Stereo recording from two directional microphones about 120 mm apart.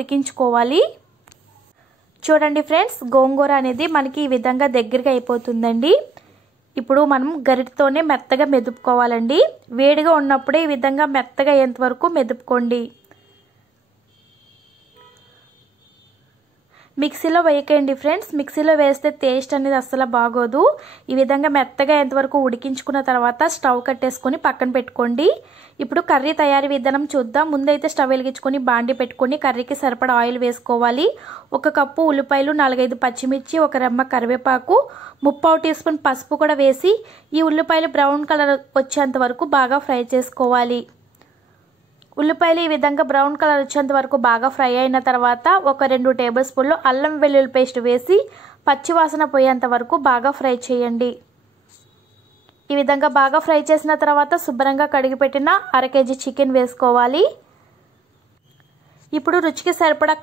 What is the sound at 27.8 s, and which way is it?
Speech, 60° right (ahead or behind).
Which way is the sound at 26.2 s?
65° right (ahead or behind).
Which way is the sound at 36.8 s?
60° right (ahead or behind).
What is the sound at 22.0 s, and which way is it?
A woman's voice, centre (ahead or behind).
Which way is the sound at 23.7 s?
60° right (ahead or behind).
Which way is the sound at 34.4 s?
10° right (ahead or behind).